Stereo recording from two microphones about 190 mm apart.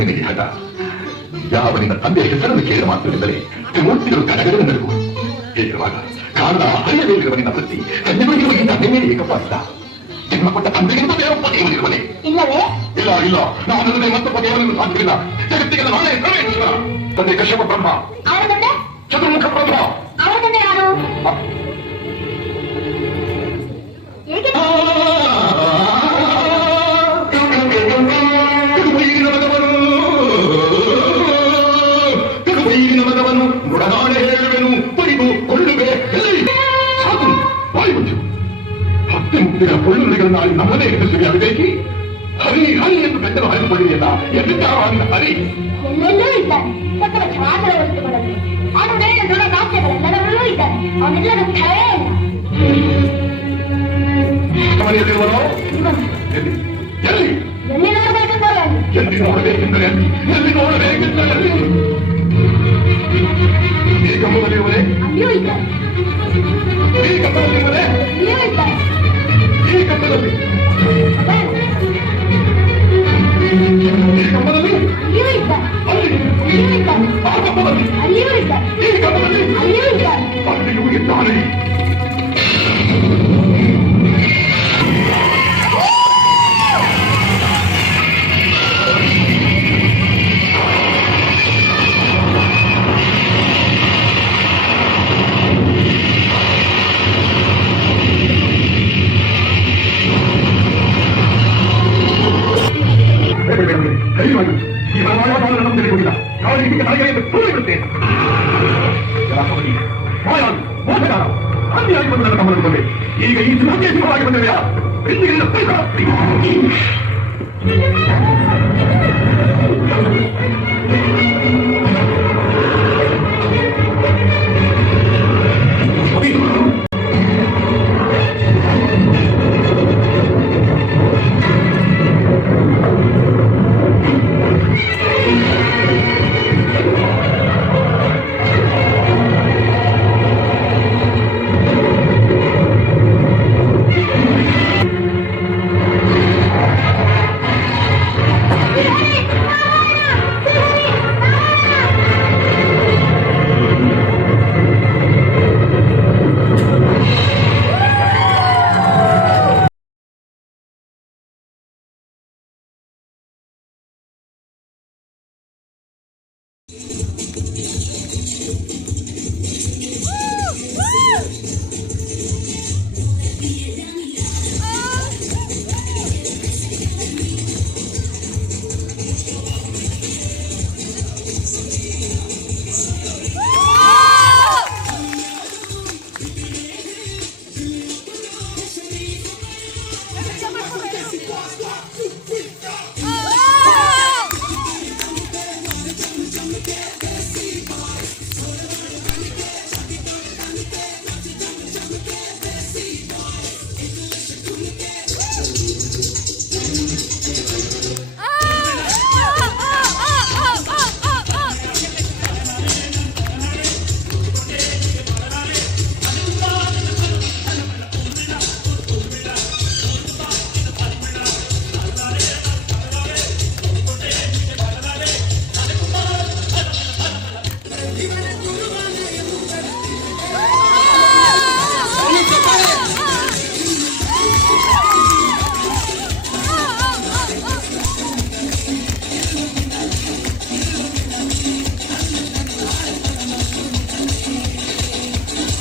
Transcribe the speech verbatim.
ನಿಜ ಯಾವ ನಿನ್ನ ತಂದೆಯ ಹೆಸರನ್ನು ಕೇಳಿದ ಮಾತ್ರದಿಂದಲೇ ತ್ರಿಮೂರ್ತಿಗಳು ಕಡಗಡೆಂದರು ಹೇಗಿರುವಾಗ ಕಾರಣದ ಹರಿಯಲಿರುವ ನಿನ್ನ ವೃತ್ತಿ ಕನ್ಯೆಗಳಿರುವ ಈ ತಂದೆ ಮೇಲೆ ಏಕಪಾಸಿದ ಜನ್ಮ ಕೊಟ್ಟ ತಂದೆಗಿಂತ ಬೇರೊಬ್ಬ ದೇವನಿರುವನೆ ಇಲ್ಲವೇ ಇಲ್ಲ ಇಲ್ಲ ನಾನಲ್ಲದೆ ಮತ್ತೊಬ್ಬ ದೇವರನ್ನು ಸಾಧ್ಯವಿಲ್ಲ ಜಗತ್ತಿಗೆಲ್ಲ ನಾನೇ ಸರ್ವೇಶ್ವರ ತಂದೆ ಕಶ್ಯಪ ಬ್ರಹ್ಮ ಚತುರ್ಮುಖ ಬ್ರಹ್ಮ ಯಾರು ಮುಡನಾಡೆ ಹೇಳುವೆನು ಪರಿದು ಕೊಳ್ಳುವೆ ಸಾಕು ಬಾಯಿಬಂತು ಹತ್ತೆ ಮುಟ್ಟಿನ ಕೊಳ್ಳುಗಳಿಗಳನ್ನ ನಮ್ಮದೇ ಹೆಸರಿಗೆ ಆಗಬೇಕಿ ಹರಿ ಹರಿ ಎಂದು ಬೆಟ್ಟಲು ಹರಿದುಕೊಳ್ಳಿಯಲ್ಲ ಎಲ್ಲಿದ್ದಾವಾಗಿನ ಹರಿ ಎಲ್ಲೆಲ್ಲೂ ಇದ್ದಾನೆ ಸಕಲ ಛಾತ್ರ ವಸ್ತುಗಳಲ್ಲಿ ಅವನು ನಡೆದ ದೊಡ್ಡ ರಾಜ್ಯಗಳೆಲ್ಲರಲ್ಲೂ ಇದ್ದಾನೆ ಅವನೆಲ್ಲರೂ ಭಯ ಮನೆಯಲ್ಲಿರುವನೋ ಎಲ್ಲಿ ಎಲ್ಲಿ ಎಲ್ಲಿ ನೋಡಬೇಕೆಂದರೆ ಎಲ್ಲಿ ನೋಡಬೇಕೆಂದರೆ ಅಲ್ಲಿ ಎಲ್ಲಿ ನೋಡಬೇಕೆಂದರೆ ಅಲ್ಲಿ ಈ ಕಂಬದಲ್ಲಿರುವುದೇ ಅಲ್ಲಿಯೂ ಇದ್ದಾರೆ ಈ ಕಂಬದಲ್ಲಿರುವುದೇ ಅಲ್ಲಿಯೂ ಇದ್ದಾರೆ ಈ ಕಂಬದಲ್ಲಿ ಈ ಕಂಬದಲ್ಲಿ ಅಲ್ಲಿಯೂ ಇದ್ದಾರೆ ಅಲ್ಲಿ ಅಲ್ಲಿಯೂ ಇದ್ದಾರೆ ಆ ಕಂಬದಲ್ಲಿ ಅಲ್ಲಿಯೂ ಇದ್ದಾರೆ ಈ ಕಂಬದಲ್ಲಿ ಅಲ್ಲಿಯೂ ಇದ್ದಾರೆ ಅಲ್ಲಿಯೂ ಇದ್ದಾರೆ ಈಗ ಈ ಸಿಂಹಕ್ಕೆ ಸಿಂಹವಾಗಿ ಬಂದಿವೆಯಾ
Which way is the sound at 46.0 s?
25° left (ahead or behind).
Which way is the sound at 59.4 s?
25° left (ahead or behind).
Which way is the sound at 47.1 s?
25° left (ahead or behind).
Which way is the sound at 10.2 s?
20° left (ahead or behind).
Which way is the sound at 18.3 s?
25° left (ahead or behind).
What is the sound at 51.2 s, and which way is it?
Music, 25° left (ahead or behind).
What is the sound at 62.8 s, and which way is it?
Music, 25° left (ahead or behind).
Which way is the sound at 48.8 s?
25° left (ahead or behind).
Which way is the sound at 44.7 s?
25° left (ahead or behind).